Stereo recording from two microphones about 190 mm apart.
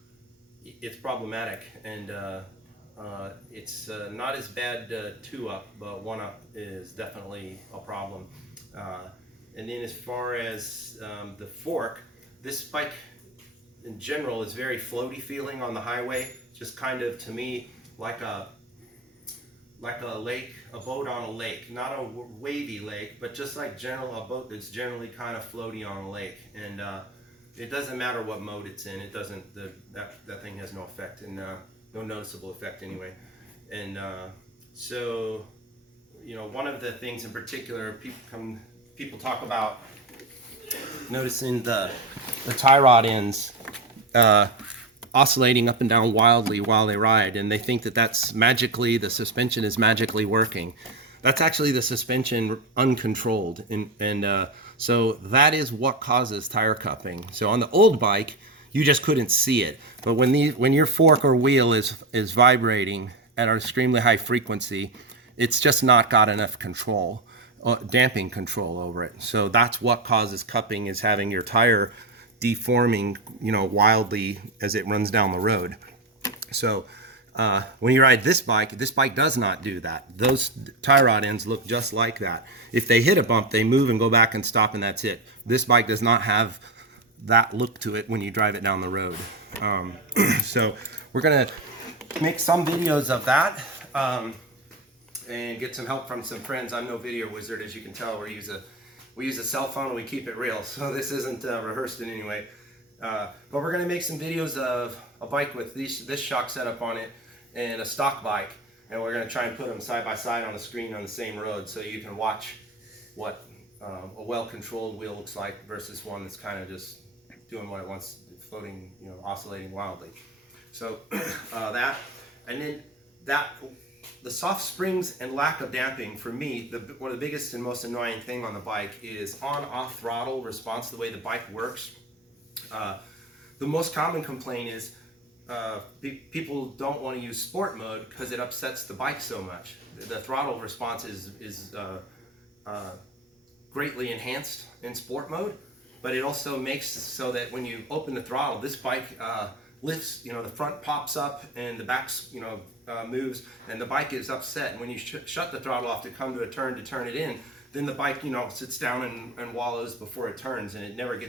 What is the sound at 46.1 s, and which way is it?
Speech, 60° right (ahead or behind).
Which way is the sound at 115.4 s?
Centre (ahead or behind).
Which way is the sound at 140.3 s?
Centre (ahead or behind).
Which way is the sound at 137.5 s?
Centre (ahead or behind).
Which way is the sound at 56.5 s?
50° right (ahead or behind).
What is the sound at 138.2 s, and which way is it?
Speech, centre (ahead or behind).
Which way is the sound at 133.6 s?
Centre (ahead or behind).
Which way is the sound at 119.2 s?
Centre (ahead or behind).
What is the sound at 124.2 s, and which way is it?
Speech, centre (ahead or behind).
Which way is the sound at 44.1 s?
65° right (ahead or behind).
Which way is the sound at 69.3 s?
65° right (ahead or behind).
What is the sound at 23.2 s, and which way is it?
Speech, centre (ahead or behind).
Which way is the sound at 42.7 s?
30° right (ahead or behind).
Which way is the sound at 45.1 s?
55° right (ahead or behind).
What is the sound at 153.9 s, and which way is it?
Speech, centre (ahead or behind).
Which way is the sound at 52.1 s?
55° right (ahead or behind).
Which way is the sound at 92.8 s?
10° right (ahead or behind).